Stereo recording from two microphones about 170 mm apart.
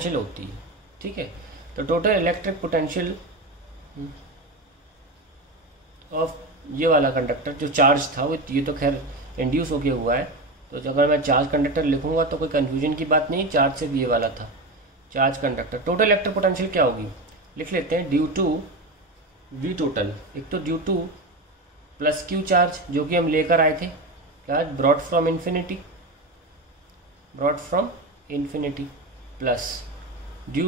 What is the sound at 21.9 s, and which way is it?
Speech, 55° right (ahead or behind).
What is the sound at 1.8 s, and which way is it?
Speech, 55° right (ahead or behind).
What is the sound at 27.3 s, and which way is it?
Speech, 55° right (ahead or behind).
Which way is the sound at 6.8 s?
55° right (ahead or behind).